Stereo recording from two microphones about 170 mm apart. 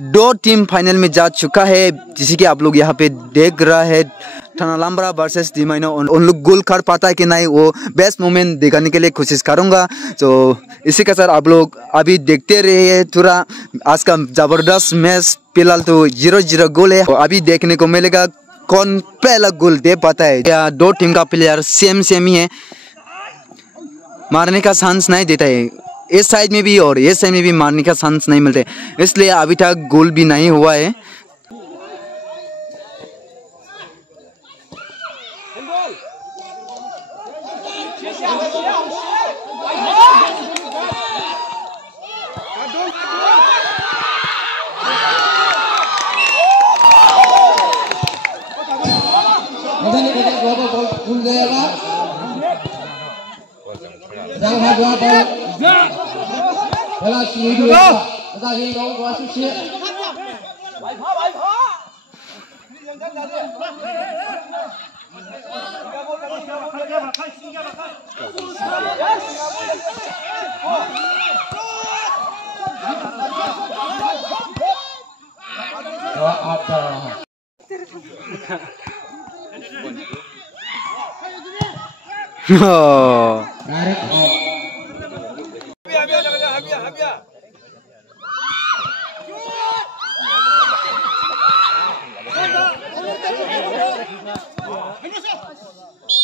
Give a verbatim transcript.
दो team final में जा चुका है, जिसे कि आप लोग यहाँ पे देख रहा है। थानालमरा वर्सेस डीमाइनो, उन लोग गोल कर पाता है कि नहीं, वो बेस्ट मोमेंट दिखाने के लिए कोशिश करूँगा। तो इसी के साथ आप लोग अभी देखते रहिए। थोड़ा आज का जबरदस्त मैच, फिलहाल तो जीरो जीरो गोल है। अभी देखने को मिलेगा कौन पहला गोल दे पाता है। या दो टीम का प्लेयर सेम सेम ही है, मारने का चांस नहीं देता है। इस साइड में भी और इस साइड में भी मारने का चांस नहीं मिलते, इसलिए अभी तक गोल भी नहीं हुआ है।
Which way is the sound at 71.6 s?
25° right (ahead or behind).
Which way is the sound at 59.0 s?
20° right (ahead or behind).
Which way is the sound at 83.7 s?
65° right (ahead or behind).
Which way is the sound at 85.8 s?
90° left.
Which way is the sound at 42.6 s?
70° right (ahead or behind).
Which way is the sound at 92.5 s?
60° left (ahead or behind).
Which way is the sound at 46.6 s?
70° right (ahead or behind).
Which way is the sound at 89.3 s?
60° right (ahead or behind).